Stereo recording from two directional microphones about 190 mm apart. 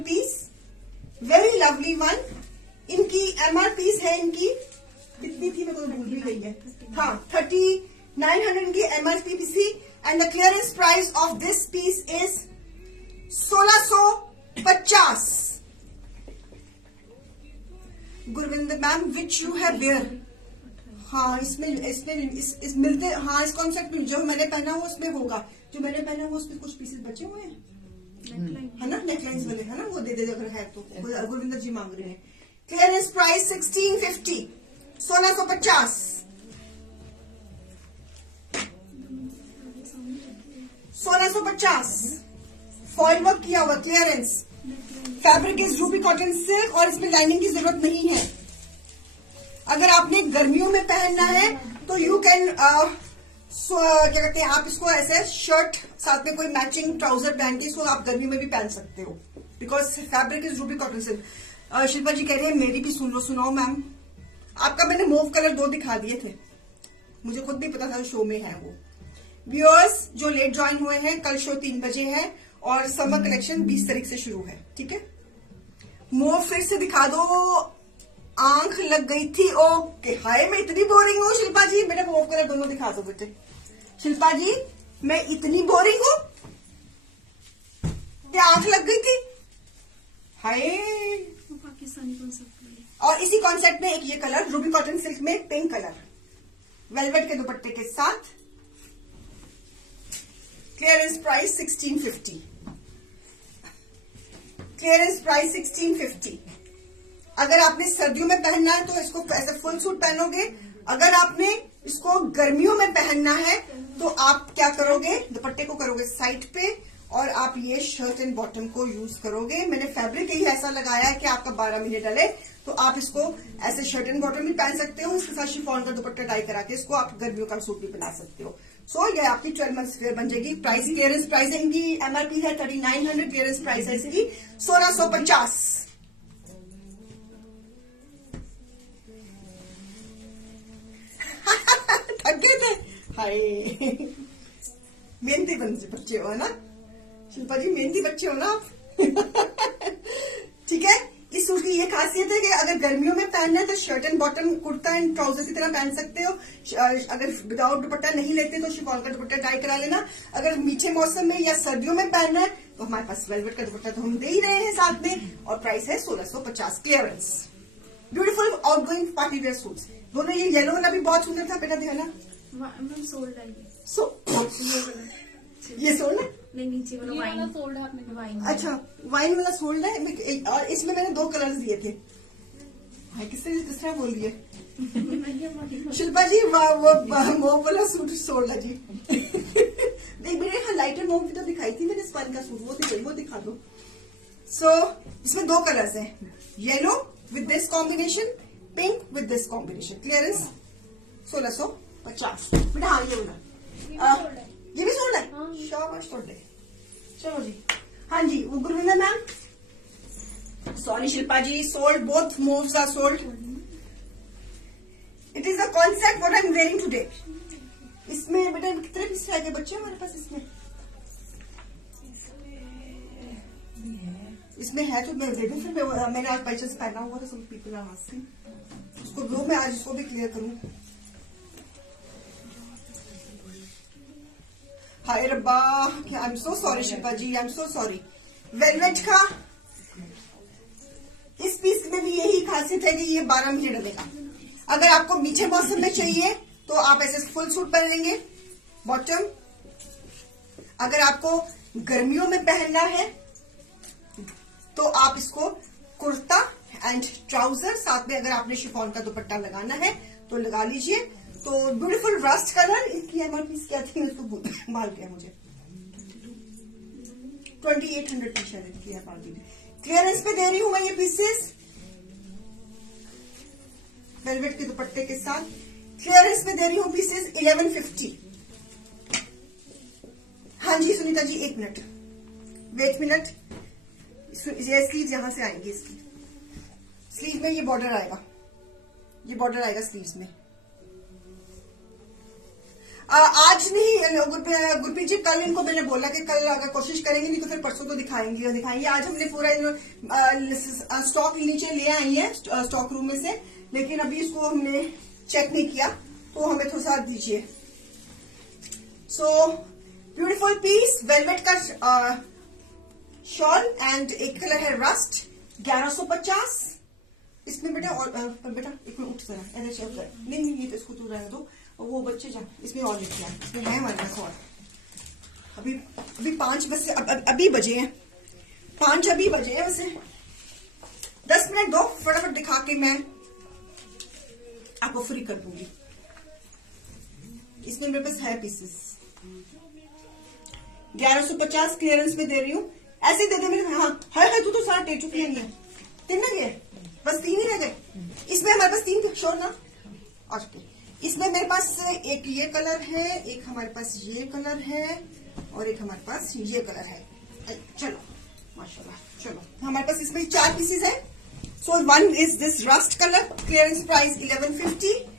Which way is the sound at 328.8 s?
30° left (ahead or behind).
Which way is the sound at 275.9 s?
20° left (ahead or behind).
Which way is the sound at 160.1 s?
20° left (ahead or behind).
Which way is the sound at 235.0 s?
25° left (ahead or behind).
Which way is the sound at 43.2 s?
20° left (ahead or behind).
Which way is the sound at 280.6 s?
20° left (ahead or behind).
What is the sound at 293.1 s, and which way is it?
A woman's voice, 25° left (ahead or behind).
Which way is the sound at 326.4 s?
25° left (ahead or behind).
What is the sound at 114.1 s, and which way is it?
A woman's voice, 20° left (ahead or behind).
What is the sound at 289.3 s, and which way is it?
A woman's voice, 20° left (ahead or behind).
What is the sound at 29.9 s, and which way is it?
Speech, 20° left (ahead or behind).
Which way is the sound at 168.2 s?
20° left (ahead or behind).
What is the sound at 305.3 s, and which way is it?
A woman's voice, 20° left (ahead or behind).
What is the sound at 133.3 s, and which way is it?
A woman's voice, 20° left (ahead or behind).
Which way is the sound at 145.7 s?
20° left (ahead or behind).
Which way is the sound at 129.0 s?
15° left (ahead or behind).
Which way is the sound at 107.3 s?
20° left (ahead or behind).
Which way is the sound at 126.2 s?
20° left (ahead or behind).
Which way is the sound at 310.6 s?
20° left (ahead or behind).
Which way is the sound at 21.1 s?
25° left (ahead or behind).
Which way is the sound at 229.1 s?
15° left (ahead or behind).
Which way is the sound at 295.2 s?
20° left (ahead or behind).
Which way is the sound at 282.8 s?
15° left (ahead or behind).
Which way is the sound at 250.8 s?
20° left (ahead or behind).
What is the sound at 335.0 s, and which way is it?
A woman's voice, 25° left (ahead or behind).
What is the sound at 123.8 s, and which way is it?
A woman's voice, 15° left (ahead or behind).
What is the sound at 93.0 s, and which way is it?
A woman's voice, 25° left (ahead or behind).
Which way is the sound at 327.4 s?
45° left (ahead or behind).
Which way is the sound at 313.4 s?
20° left (ahead or behind).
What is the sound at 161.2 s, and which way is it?
A woman's voice, 20° left (ahead or behind).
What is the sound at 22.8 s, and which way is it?
Speech, 25° left (ahead or behind).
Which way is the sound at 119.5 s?
15° left (ahead or behind).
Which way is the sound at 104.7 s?
20° left (ahead or behind).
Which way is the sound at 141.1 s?
20° left (ahead or behind).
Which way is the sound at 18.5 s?
20° left (ahead or behind).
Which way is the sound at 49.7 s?
30° left (ahead or behind).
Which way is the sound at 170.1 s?
15° left (ahead or behind).